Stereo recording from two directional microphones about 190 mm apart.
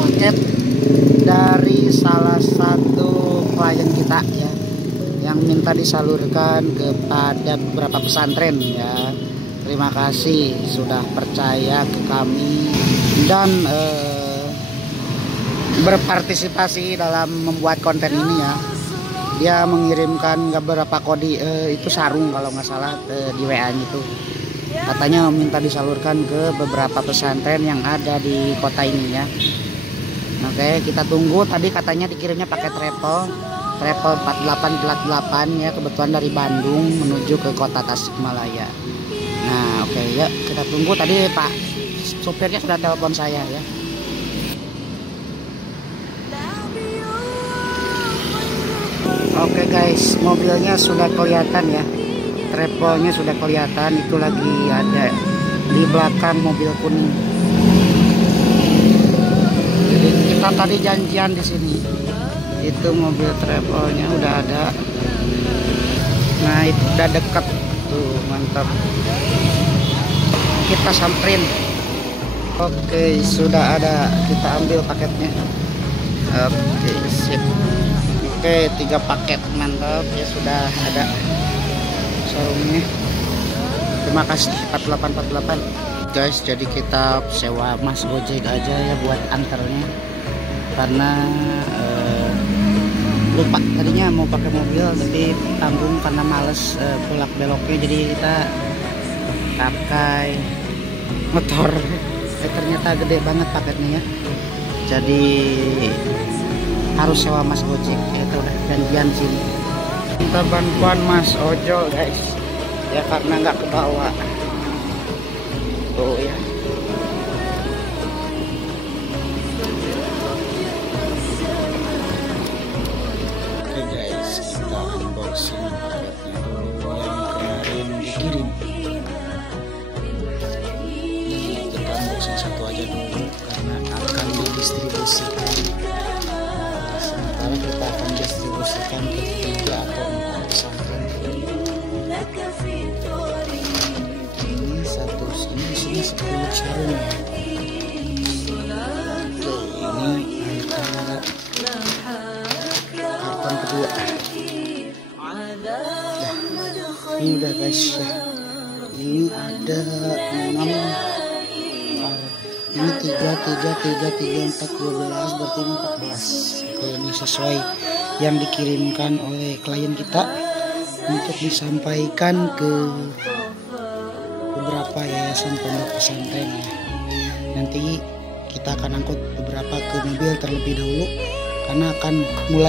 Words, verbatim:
app dari salah satu klien kita ya, yang minta disalurkan kepada beberapa pesantren ya. Terima kasih sudah percaya ke kami dan eh, berpartisipasi dalam membuat konten ini ya. Dia mengirimkan beberapa kode eh, itu sarung kalau nggak salah eh, di W A-nya itu. Katanya minta disalurkan ke beberapa pesantren yang ada di kota ini ya. Oke, kita tunggu. Tadi katanya dikirimnya pakai travel travel empat delapan empat delapan ya, kebetulan dari Bandung menuju ke kota Tasikmalaya. Nah oke ya, kita tunggu. Tadi Pak supirnya sudah telepon saya ya. Oke guys, mobilnya sudah kelihatan ya, travelnya sudah kelihatan, itu lagi ada di belakang mobil kuning. Jadi kita tadi janjian di sini, itu mobil travelnya udah ada. Nah itu udah dekat tuh, mantap. Kita samperin. Oke, sudah ada, kita ambil paketnya. Oke, sip. Oke, tiga paket, mantap ya, sudah ada sarungnya. Terima kasih empat delapan empat delapan guys. Jadi kita sewa Mas Gojek aja ya buat antarnya, karena eh, lupa tadinya mau pakai mobil tapi tanggung karena males eh, bolak beloknya, jadi kita pakai motor. Eh, ternyata gede banget paketnya ya, jadi harus sewa Mas Gojek. Kita udah janjian sini. Minta bantuan Mas ojol guys ya, karena nggak kebawa tuh ya. Oke guys, kita unboxing paketnya dulu yang kemarin dikirim. Ini kita unboxing satu aja dulu karena akan didistribusikan. Sementara kita akan distribusikan ke tiga atau empat pesantren. Ini satu, ini isinya sepuluh sarung. Oke, ini antara karton kedua. Nah, ini udah guys ya. Ini ada enam. Ini tiga, tiga, tiga, tiga, empat, dua belas, berarti empat belas. Oke, ini sesuai yang dikirimkan oleh klien kita untuk disampaikan ke beberapa yayasan pondok pesantren ya. Nanti kita akan angkut beberapa ke mobil terlebih dahulu karena akan mulai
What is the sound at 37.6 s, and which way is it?
Speech, 25° right (ahead or behind).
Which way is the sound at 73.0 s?
Centre (ahead or behind).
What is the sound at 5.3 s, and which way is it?
Speech, 20° right (ahead or behind).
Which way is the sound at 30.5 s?
20° right (ahead or behind).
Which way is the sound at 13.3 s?
25° right (ahead or behind).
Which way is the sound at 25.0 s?
25° right (ahead or behind).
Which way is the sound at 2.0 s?
20° right (ahead or behind).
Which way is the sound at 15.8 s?
10° right (ahead or behind).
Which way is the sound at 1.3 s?
20° right (ahead or behind).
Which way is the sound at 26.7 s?
15° right (ahead or behind).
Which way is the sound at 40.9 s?
20° right (ahead or behind).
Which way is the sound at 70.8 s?
5° right (ahead or behind).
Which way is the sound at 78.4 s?
Centre (ahead or behind).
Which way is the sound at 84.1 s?
5° right (ahead or behind).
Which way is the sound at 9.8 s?
30° right (ahead or behind).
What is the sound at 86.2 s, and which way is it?
Speech, 10° right (ahead or behind).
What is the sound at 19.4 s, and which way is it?
Speech, 20° right (ahead or behind).